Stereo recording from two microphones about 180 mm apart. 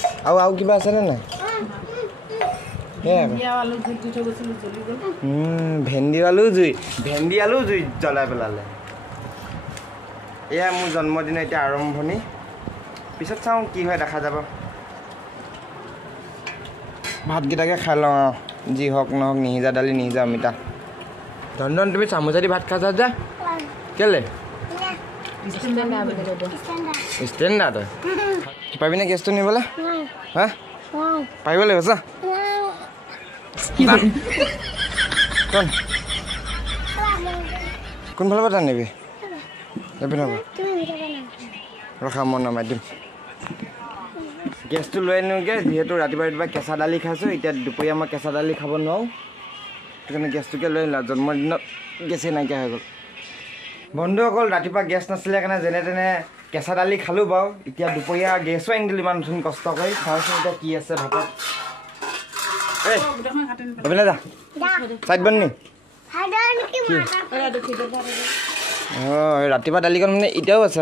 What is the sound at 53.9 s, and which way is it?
A man's voice, 5° right (ahead or behind).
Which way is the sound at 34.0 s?
Centre (ahead or behind).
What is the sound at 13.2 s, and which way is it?
Speech, centre (ahead or behind).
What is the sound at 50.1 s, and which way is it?
A man's voice, 5° right (ahead or behind).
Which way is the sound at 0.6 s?
30° left (ahead or behind).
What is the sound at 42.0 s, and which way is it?
Speech, 5° right (ahead or behind).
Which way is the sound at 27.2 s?
10° left (ahead or behind).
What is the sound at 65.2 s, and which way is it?
Speech, 20° left (ahead or behind).